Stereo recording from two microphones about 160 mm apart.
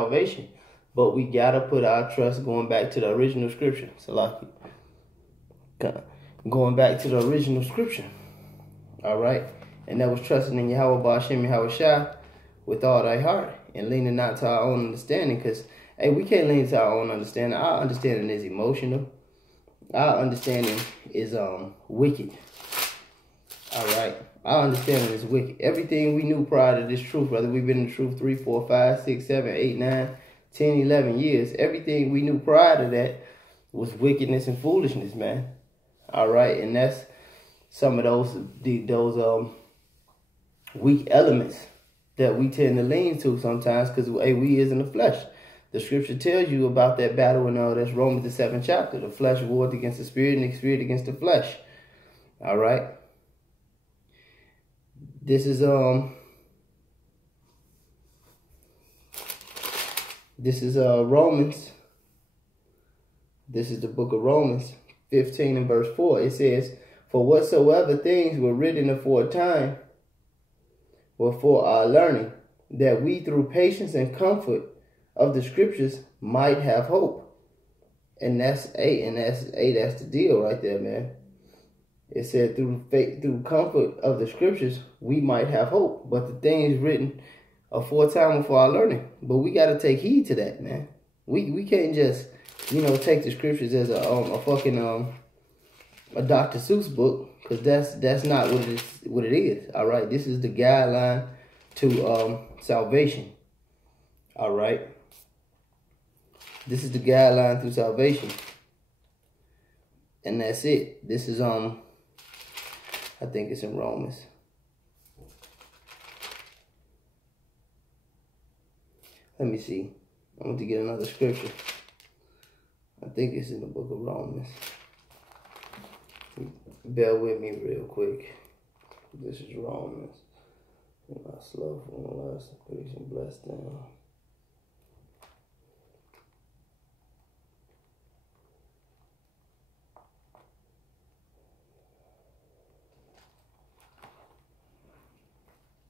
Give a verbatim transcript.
salvation. But we got to put our trust going back to the original scripture. Salaki. Going back to the original scripture. All right. And that was trusting in Yahweh Ba'ashem Yahweh Shai with all thy heart and leaning not to our own understanding. Because, hey, we can't lean to our own understanding. Our understanding is emotional. Our understanding is um wicked. All right. Our understanding is wicked. Everything we knew prior to this truth, whether we've been in the truth three, four, five, six, seven, eight, nine, ten, eleven years, everything we knew prior to that was wickedness and foolishness, man. All right. And that's some of those, the, those um weak elements that we tend to lean to sometimes because hey, we is in the flesh. The scripture tells you about that battle in uh, that's Romans the seventh chapter. The flesh warred against the spirit and the spirit against the flesh. All right. This is um. This is uh Romans. This is the book of Romans, fifteen and verse four. It says, "For whatsoever things were written aforetime were for our learning, that we through patience and comfort of the scriptures might have hope." And that's eight, and that's eight. That's the deal right there, man. It said through faith, through comfort of the scriptures, we might have hope. But the things written aforetime were for our learning. But we got to take heed to that, man. We we can't just, you know, take the scriptures as a um a fucking um a Doctor Seuss book, because that's that's not what it is. What it is. All right, this is the guideline to um salvation. All right. This is the guideline through salvation. And that's it. This is, um, I think it's in Romans. Let me see. I want to get another scripture. I think it's in the book of Romans. Bear with me real quick. This is Romans. My slow from last grace and blessed down.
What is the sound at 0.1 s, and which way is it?
Speech, 20° left (ahead or behind).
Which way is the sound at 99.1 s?
15° left (ahead or behind).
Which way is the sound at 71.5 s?
20° left (ahead or behind).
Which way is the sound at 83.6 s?
15° left (ahead or behind).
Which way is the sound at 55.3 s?
15° left (ahead or behind).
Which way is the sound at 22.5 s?
Centre (ahead or behind).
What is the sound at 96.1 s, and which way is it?
Speech, 15° left (ahead or behind).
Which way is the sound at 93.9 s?
Centre (ahead or behind).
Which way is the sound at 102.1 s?
10° left (ahead or behind).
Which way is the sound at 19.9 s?
15° left (ahead or behind).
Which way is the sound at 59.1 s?
5° left (ahead or behind).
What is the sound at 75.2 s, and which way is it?
Speech, 15° left (ahead or behind).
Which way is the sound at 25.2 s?
15° left (ahead or behind).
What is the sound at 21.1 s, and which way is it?
Speech, 15° left (ahead or behind).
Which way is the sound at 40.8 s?
20° left (ahead or behind).